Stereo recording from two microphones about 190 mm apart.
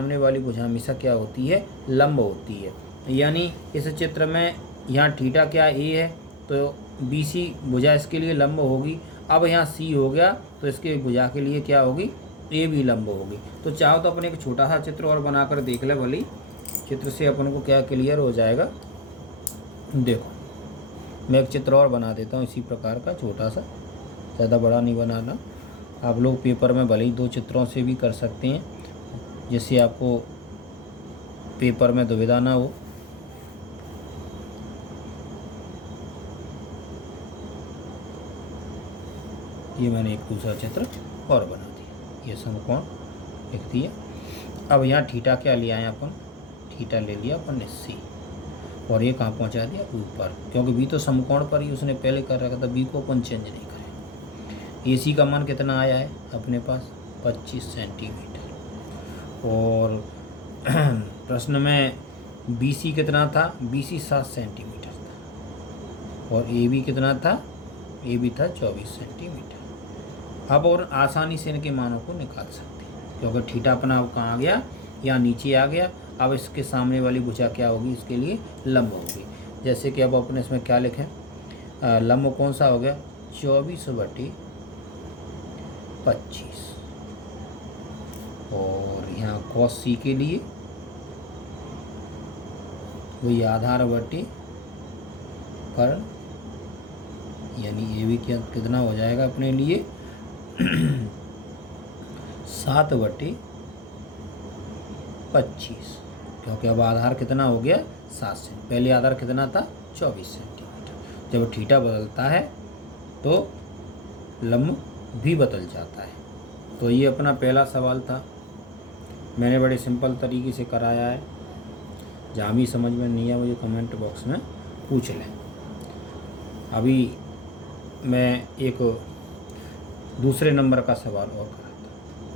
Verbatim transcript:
सामने वाली भुजा हमेशा क्या होती है, लंब होती है। यानी इस चित्र में यहाँ थीटा क्या ए है, तो बी सी भुजा इसके लिए लंब होगी। अब यहाँ सी हो गया तो इसके भुजा के लिए क्या होगी, ए भी लंब होगी। तो चाहो तो अपन एक छोटा सा चित्र और बनाकर देख ले भली, चित्र से अपन को क्या क्लियर हो जाएगा। देखो मैं एक चित्र और बना देता हूँ इसी प्रकार का, छोटा सा, ज़्यादा बड़ा नहीं बनाना। आप लोग पेपर में भले ही दो चित्रों से भी कर सकते हैं, जिससे आपको पेपर में दुविधा ना हो। ये मैंने एक दूसरा चित्र और बना दिया, ये समकोण लिख दिया। अब यहाँ थीटा क्या लिया है अपन, थीटा ले लिया अपन ने सी, और ये कहाँ पहुँचा दिया, ऊपर, क्योंकि बी तो समकोण पर ही उसने पहले कर रखा था, बी को अपन चेंज नहीं करें। ए सी का मान कितना आया है अपने पास, पच्चीस सेंटीमीटर, और प्रश्न में बी सी कितना था, बी सी सात सेंटीमीटर था, और ए बी कितना था, ए बी था चौबीस सेंटीमीटर। अब और आसानी से इनके मानों को निकाल सकते हैं, क्योंकि थीटा अपना अब कहाँ आ गया, यहाँ नीचे आ गया। अब इसके सामने वाली भुजा क्या होगी, इसके लिए लंब होगी। जैसे कि अब अपने इसमें क्या लिखें, लंब कौन सा हो गया, चौबीस बटे पच्चीस, और यहाँ कॉस सी के लिए वही आधार बटे पर, यानी ये भी क्या कितना हो जाएगा अपने लिए, सात बटे पच्चीस, क्योंकि अब आधार कितना हो गया, सात से, पहले आधार कितना था, चौबीस सेंटीमीटर। जब थीटा बदलता है तो लंब भी बदल जाता है। तो ये अपना पहला सवाल था, मैंने बड़े सिंपल तरीके से कराया है। जहाँ भी समझ में नहीं आया मुझे कमेंट बॉक्स में पूछ लें। अभी मैं एक दूसरे नंबर का सवाल और कराता हूँ।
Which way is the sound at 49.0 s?
65° left (ahead or behind).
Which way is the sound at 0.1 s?
55° left (ahead or behind).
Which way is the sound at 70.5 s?
65° left (ahead or behind).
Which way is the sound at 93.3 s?
60° left (ahead or behind).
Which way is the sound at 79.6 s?
60° left (ahead or behind).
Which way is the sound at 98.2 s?
60° left (ahead or behind).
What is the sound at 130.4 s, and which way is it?
Speech, 55° left (ahead or behind).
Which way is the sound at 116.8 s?
55° left (ahead or behind).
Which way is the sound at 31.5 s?
60° left (ahead or behind).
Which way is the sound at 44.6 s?
60° left (ahead or behind).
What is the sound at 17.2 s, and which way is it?
Speech, 60° left (ahead or behind).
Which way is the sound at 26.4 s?
65° left (ahead or behind).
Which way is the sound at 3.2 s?
60° left (ahead or behind).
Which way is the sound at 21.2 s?
60° left (ahead or behind).